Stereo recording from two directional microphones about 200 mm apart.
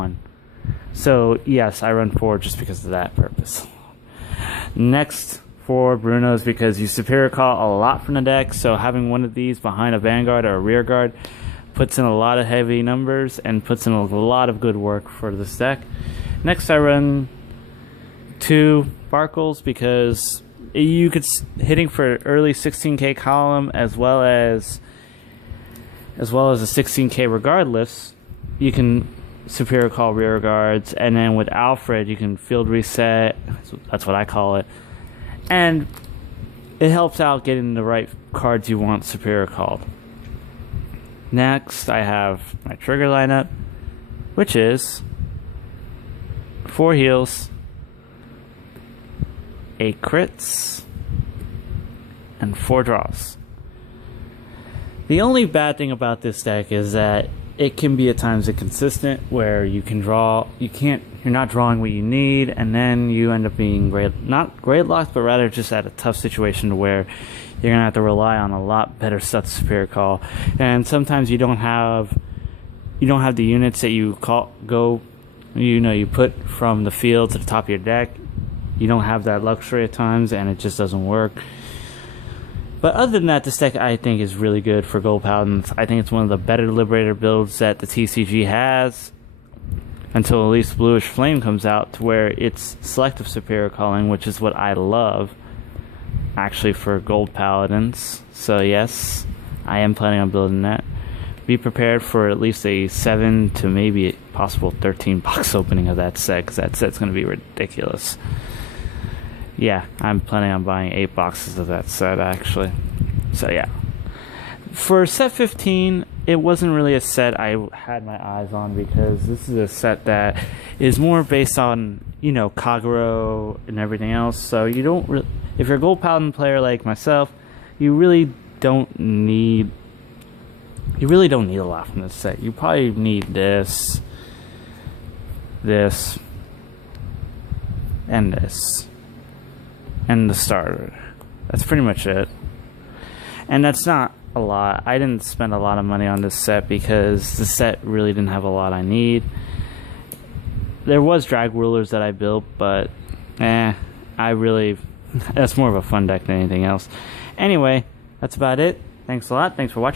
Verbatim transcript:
one. So yes, I run Ford just because of that purpose. Next for Bruno's, because you superior call a lot from the deck, so having one of these behind a Vanguard or a rear guard puts in a lot of heavy numbers and puts in a lot of good work for this deck. Next I run two Sparkles because you could hitting for early sixteen K column as well as as well as a sixteen K regardless. You can superior call rear guards, and then with Alfred you can field reset. That's what I call it, and it helps out getting the right cards you want superior called. Next I have my trigger lineup, which is four heals, eight crits, and four draws. The only bad thing about this deck is that it can be at times inconsistent, where you can draw, you can't, you're not drawing what you need, and then you end up being great, not grade locked, but rather just at a tough situation where you're gonna have to rely on a lot better stuff to superior call, and sometimes you don't have, you don't have the units that you call go, you know, you put from the field to the top of your deck. You don't have that luxury at times, and it just doesn't work. But other than that, this deck I think is really good for Gold Paladins. I think it's one of the better Liberator builds that the T C G has, until at least Bluish Flame comes out, to where it's selective superior calling, which is what I love, actually, for Gold Paladins. So yes, I am planning on building that. Be prepared for at least a seven to maybe a possible thirteen box opening of that set, because that set's going to be ridiculous. Yeah, I'm planning on buying eight boxes of that set, actually. So yeah. For set fifteen, it wasn't really a set I had my eyes on, because this is a set that is more based on, you know, Kagero and everything else. So you don't really, if you're a Gold Paladin player like myself, you really don't need, you really don't need a lot from this set. You probably need this, this, and this. And the starter. That's pretty much it. And that's not a lot. I didn't spend a lot of money on this set because the set really didn't have a lot I need. There was drag rulers that I built, but eh, I really, that's more of a fun deck than anything else. Anyway, that's about it. Thanks a lot. Thanks for watching.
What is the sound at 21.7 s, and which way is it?
Speech, 55° left (ahead or behind).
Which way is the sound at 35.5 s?
10° left (ahead or behind).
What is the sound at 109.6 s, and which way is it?
Speech, 45° left (ahead or behind).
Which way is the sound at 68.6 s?
60° left (ahead or behind).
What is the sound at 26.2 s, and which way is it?
Speech, 25° left (ahead or behind).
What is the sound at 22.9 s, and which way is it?
Speech, 60° left (ahead or behind).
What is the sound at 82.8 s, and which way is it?
Speech, 30° left (ahead or behind).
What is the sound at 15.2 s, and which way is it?
Speech, 5° left (ahead or behind).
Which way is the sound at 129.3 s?
35° left (ahead or behind).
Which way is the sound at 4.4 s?
30° left (ahead or behind).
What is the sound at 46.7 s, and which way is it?
Speech, 55° left (ahead or behind).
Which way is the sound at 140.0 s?
45° left (ahead or behind).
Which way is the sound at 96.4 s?
50° left (ahead or behind).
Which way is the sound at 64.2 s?
35° left (ahead or behind).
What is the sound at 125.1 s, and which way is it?
Speech, 40° left (ahead or behind).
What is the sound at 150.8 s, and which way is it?
Speech, 45° left (ahead or behind).